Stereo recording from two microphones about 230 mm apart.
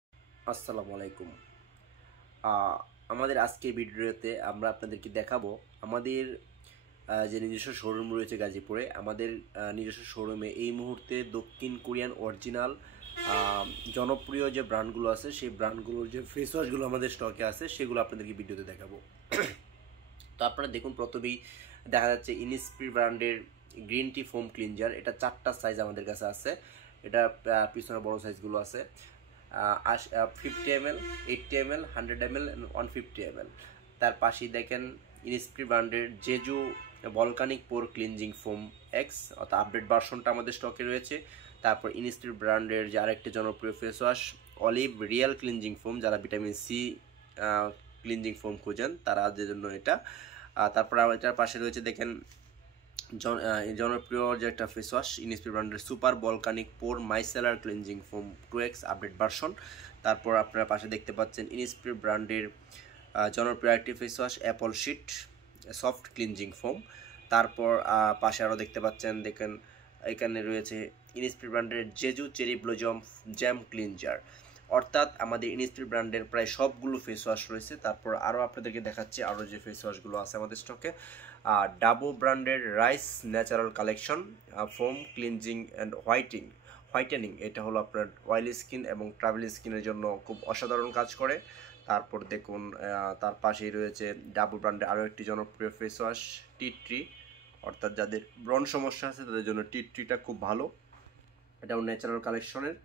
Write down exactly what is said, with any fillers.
আসসালামু আলাইকুম। আমাদের আজকের ভিডিওতে আমরা আপনাদেরকে দেখাবো আমাদের যে নিজস্ব শোরুম রয়েছে গাজীপুরে। আমাদের নিজস্ব শোরুমে এই মুহূর্তে দক্ষিণ কোরিয়ান অরিজিনাল জনপ্রিয় যে ব্র্যান্ডগুলো আছে সেই ব্র্যান্ডগুলোর যে ফেস ওয়াশগুলো আমাদের স্টকে আছে সেগুলো আপনাদেরকে ভিডিওতে দেখাবো। তো আপনারা দেখুন, প্রথমেই দেখা যাচ্ছে ইনিসপ্রি ব্র্যান্ডের গ্রিন টি ফোম ক্লিনজার। এটা চারটা সাইজ আমাদের কাছে আছে। এটা পিছনে বড় সাইজগুলো আছে, fifty M L, eighty M L, hundred M L, one fifty M L. তার পাশেই দেখেন ইনিসপ্রি ব্র্যান্ডের জেজু ভলকানিক পোর ক্লিনজিং ফোম এক্স, অর্থাৎ আপডেট ভার্সনটা আমাদের স্টকে রয়েছে। তারপর ইনিসপ্রি ব্র্যান্ডের যে আরেকটি জনপ্রিয় face wash olive real cleansing foam, যারা ভিটামিন সি ক্লিনজিং ফোম খোঁজেন তাদের জন্য এটা। তারপর এটার পাশে রয়েছে দেখেন জনপ্রিয় যে একটা ফেস ওয়াশ ইনিসপ্রি ব্র্যান্ডের সুপার ভলকানিক পোর micellar cleansing foam two x update version. তারপর আপনারা পাশে দেখতে পাচ্ছেন ইনিসপ্রি ব্র্যান্ডের জনপ্রিয় একটি face wash Apple sheet soft cleansing foam. তারপর পাশে আরও দেখতে পাচ্ছেন দেখেন এখানে রয়েছে ইনিসপ্রি ব্র্যান্ডের Jeju cherry blossom jam cleanser. অর্থাৎ আমাদের ইনিসপ্রি ব্র্যান্ডের প্রায় সবগুলো ফেস ওয়াশ রয়েছে। তারপর আরও আপনাদেরকে দেখাচ্ছি আরও যে ফেস ওয়াশগুলো আছে আমাদের স্টকে। ডাবো ব্র্যান্ডের rice natural collection foam cleansing and whitening whitening, এটা হলো আপনার অয়েলি স্কিন এবং ট্রাভেল স্কিনের জন্য খুব অসাধারণ কাজ করে। তারপর দেখুন তার পাশেই রয়েছে ডাবো ব্র্যান্ডের আরও একটি জনপ্রিয় ফেস ওয়াশ টি ট্রি, অর্থাৎ যাদের ব্রণ সমস্যা আছে তাদের জন্য টি ট্রিটা খুব ভালো। এটাও ন্যাচারাল কালেকশনের।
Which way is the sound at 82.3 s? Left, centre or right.
Centre.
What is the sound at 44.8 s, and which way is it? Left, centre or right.
Speech, centre.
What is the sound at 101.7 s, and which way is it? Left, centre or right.
Speech, centre.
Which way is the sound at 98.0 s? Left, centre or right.
Centre.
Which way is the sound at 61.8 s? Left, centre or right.
Centre.